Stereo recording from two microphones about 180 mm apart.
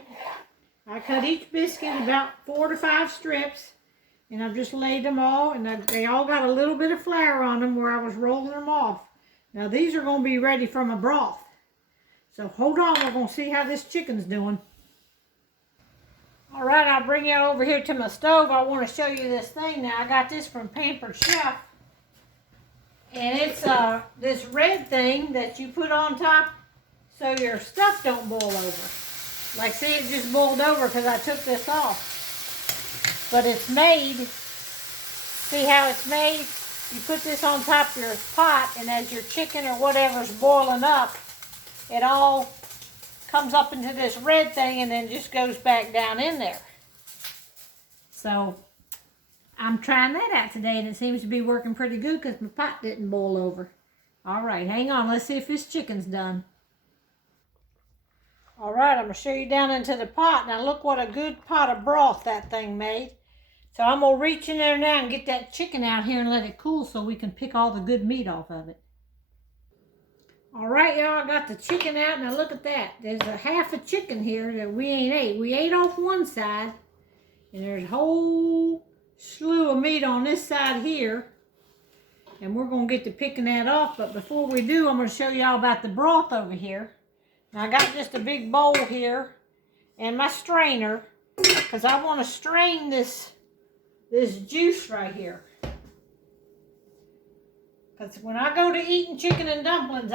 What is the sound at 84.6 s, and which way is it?
Speech, 15° left (ahead or behind).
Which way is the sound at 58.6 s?
20° left (ahead or behind).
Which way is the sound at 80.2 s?
70° left (ahead or behind).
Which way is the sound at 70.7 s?
15° left (ahead or behind).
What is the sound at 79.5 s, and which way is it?
Speech, 65° left (ahead or behind).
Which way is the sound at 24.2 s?
10° left (ahead or behind).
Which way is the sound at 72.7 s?
10° left (ahead or behind).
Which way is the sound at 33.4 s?
20° left (ahead or behind).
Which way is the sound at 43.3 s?
10° left (ahead or behind).